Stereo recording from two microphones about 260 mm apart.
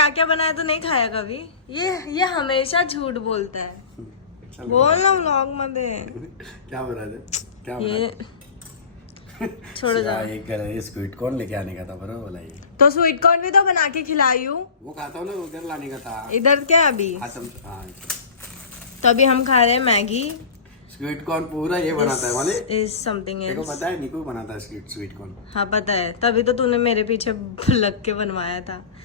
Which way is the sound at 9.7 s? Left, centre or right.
Centre.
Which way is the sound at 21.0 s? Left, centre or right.
Centre.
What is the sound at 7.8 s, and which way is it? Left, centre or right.
A woman's voice, left.